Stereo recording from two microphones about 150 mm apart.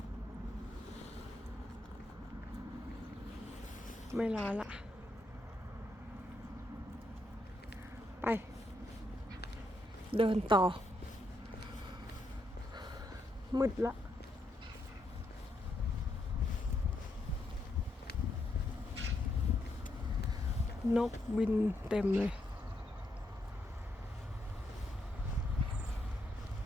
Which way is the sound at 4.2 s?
5° right (ahead or behind).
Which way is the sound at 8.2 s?
15° right (ahead or behind).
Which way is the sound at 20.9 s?
5° right (ahead or behind).